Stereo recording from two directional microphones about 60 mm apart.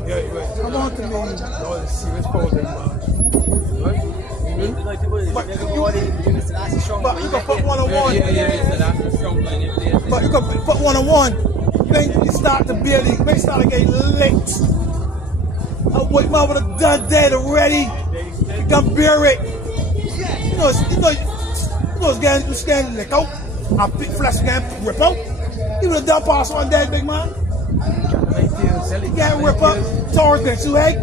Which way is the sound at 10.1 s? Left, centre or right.
Left.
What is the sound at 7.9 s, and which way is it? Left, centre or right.
Speech, centre.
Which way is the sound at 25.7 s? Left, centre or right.
Left.